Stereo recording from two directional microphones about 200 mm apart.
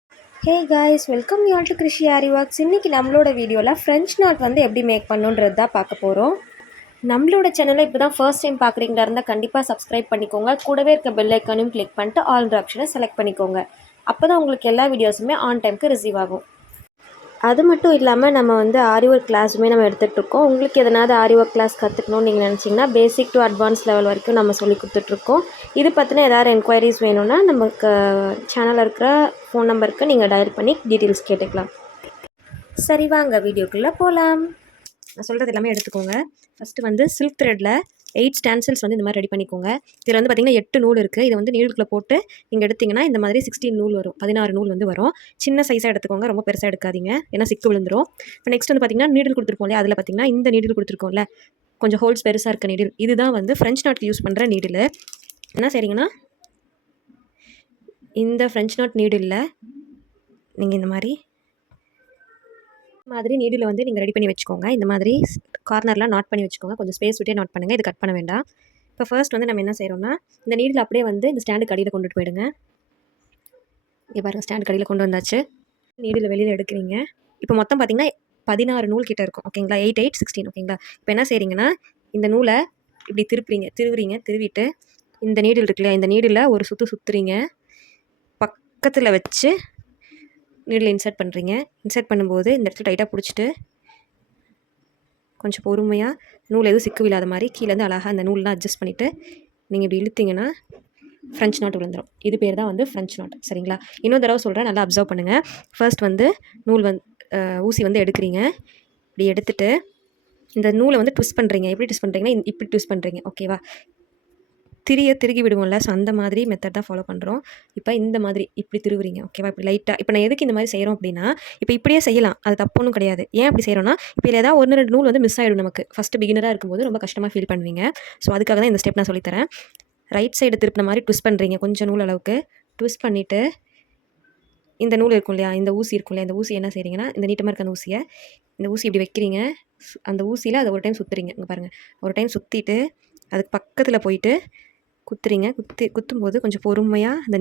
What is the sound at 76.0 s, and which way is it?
Speech, 25° right (ahead or behind).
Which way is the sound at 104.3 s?
25° right (ahead or behind).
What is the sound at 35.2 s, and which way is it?
Speech, 55° right (ahead or behind).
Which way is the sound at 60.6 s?
55° right (ahead or behind).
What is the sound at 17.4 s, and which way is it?
Speech, 10° left (ahead or behind).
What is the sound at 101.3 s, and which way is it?
A woman's voice, 40° right (ahead or behind).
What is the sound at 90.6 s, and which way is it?
Speech, 40° right (ahead or behind).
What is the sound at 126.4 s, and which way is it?
Speech, 35° right (ahead or behind).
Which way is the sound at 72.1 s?
50° right (ahead or behind).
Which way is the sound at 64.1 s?
45° right (ahead or behind).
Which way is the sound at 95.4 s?
50° right (ahead or behind).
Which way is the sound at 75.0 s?
50° right (ahead or behind).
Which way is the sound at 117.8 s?
35° right (ahead or behind).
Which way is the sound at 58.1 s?
35° right (ahead or behind).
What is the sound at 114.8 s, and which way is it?
Speech, 50° right (ahead or behind).